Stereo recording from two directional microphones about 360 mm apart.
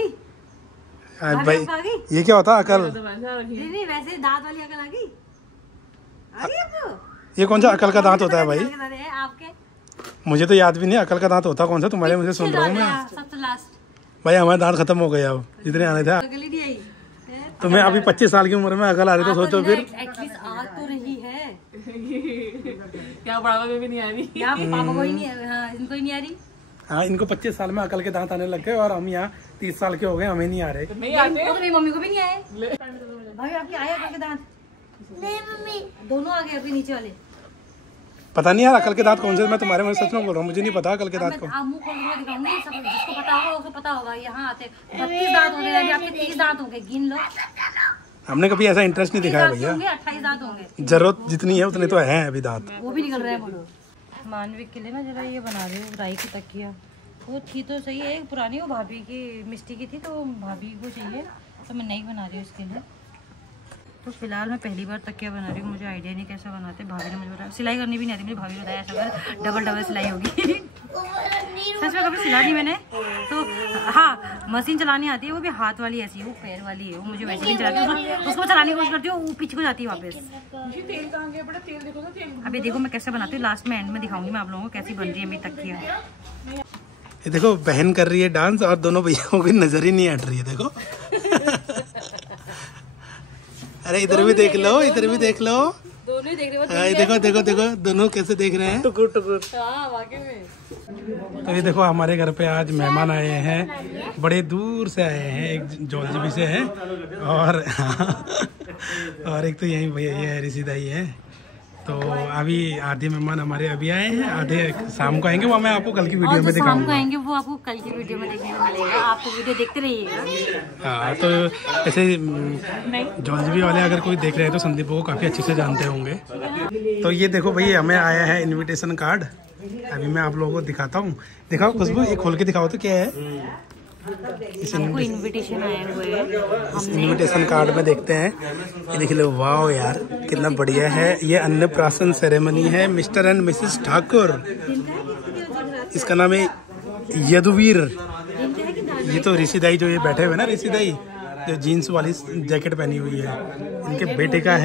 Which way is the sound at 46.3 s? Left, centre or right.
Centre.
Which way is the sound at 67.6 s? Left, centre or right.
Centre.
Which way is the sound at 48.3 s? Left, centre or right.
Centre.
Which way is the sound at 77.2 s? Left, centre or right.
Right.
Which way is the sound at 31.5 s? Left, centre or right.
Right.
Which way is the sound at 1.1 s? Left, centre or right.
Centre.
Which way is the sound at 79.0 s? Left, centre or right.
Centre.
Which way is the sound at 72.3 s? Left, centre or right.
Centre.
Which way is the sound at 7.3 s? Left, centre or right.
Centre.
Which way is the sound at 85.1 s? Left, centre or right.
Right.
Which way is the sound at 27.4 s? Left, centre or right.
Centre.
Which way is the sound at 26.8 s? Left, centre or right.
Centre.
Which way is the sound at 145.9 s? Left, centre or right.
Centre.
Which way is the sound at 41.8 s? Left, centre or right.
Right.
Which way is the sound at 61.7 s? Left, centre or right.
Centre.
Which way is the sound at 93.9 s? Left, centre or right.
Centre.